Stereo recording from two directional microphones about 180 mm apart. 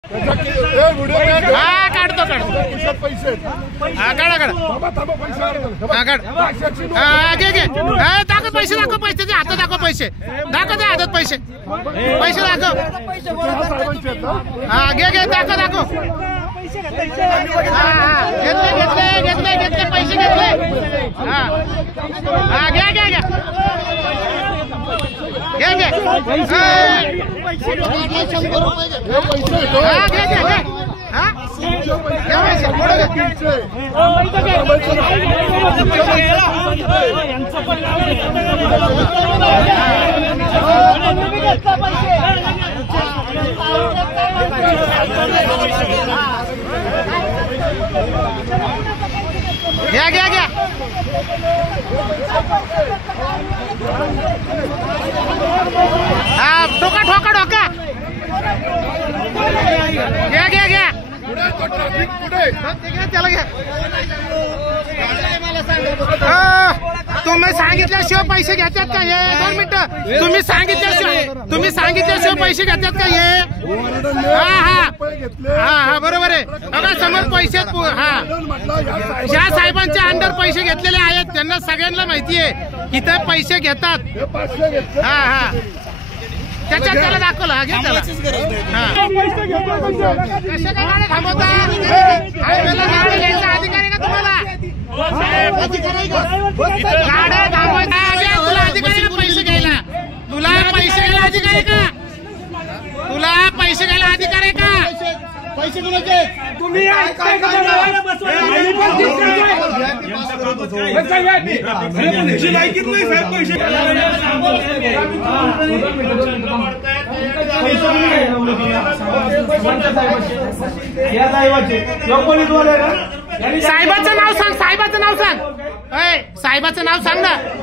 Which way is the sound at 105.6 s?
90° right.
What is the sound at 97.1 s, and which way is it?
Speech, 5° left (ahead or behind).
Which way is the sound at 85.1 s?
Centre (ahead or behind).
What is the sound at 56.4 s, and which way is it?
Speech, 5° left (ahead or behind).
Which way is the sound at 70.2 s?
5° right (ahead or behind).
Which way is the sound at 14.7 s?
Centre (ahead or behind).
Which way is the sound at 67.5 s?
15° right (ahead or behind).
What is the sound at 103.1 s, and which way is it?
A woman's voice, centre (ahead or behind).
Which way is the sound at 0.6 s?
45° right (ahead or behind).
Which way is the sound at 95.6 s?
40° right (ahead or behind).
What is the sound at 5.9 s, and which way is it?
Speech, centre (ahead or behind).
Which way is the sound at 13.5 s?
10° right (ahead or behind).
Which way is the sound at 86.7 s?
5° right (ahead or behind).